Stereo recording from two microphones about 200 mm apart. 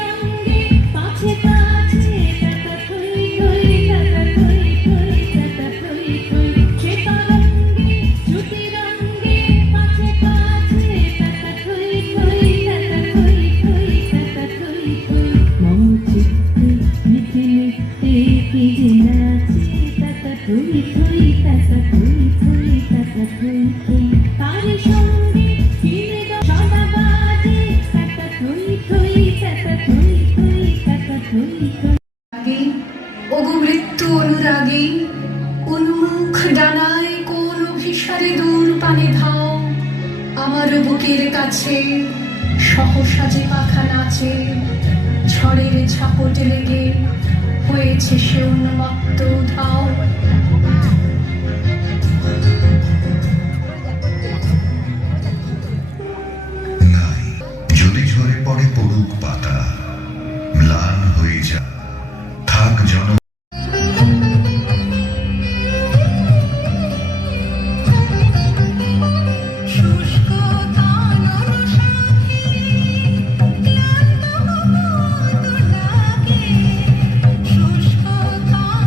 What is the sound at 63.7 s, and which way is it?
Music, 20° left (ahead or behind).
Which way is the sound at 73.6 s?
20° left (ahead or behind).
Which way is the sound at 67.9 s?
20° left (ahead or behind).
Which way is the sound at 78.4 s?
20° left (ahead or behind).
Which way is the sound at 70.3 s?
20° left (ahead or behind).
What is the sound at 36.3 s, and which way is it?
Music, 15° left (ahead or behind).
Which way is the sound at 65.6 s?
40° left (ahead or behind).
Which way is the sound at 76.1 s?
20° left (ahead or behind).